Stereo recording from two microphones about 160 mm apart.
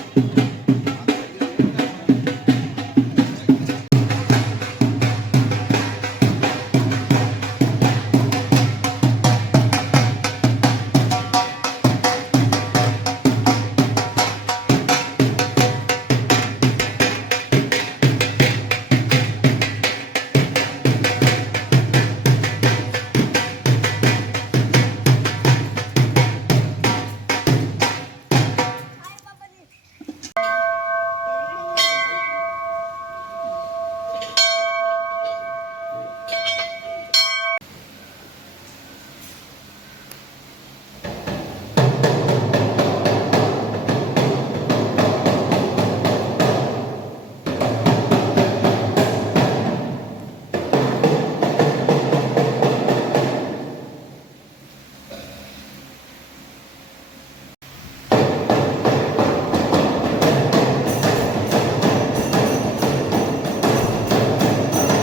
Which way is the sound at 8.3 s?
50° right (ahead or behind).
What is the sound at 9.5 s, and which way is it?
Music, 10° right (ahead or behind).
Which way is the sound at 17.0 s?
55° left (ahead or behind).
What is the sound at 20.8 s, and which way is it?
Music, 65° left (ahead or behind).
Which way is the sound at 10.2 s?
10° left (ahead or behind).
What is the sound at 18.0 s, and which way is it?
Music, 70° left (ahead or behind).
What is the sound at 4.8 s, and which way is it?
Music, 75° right (ahead or behind).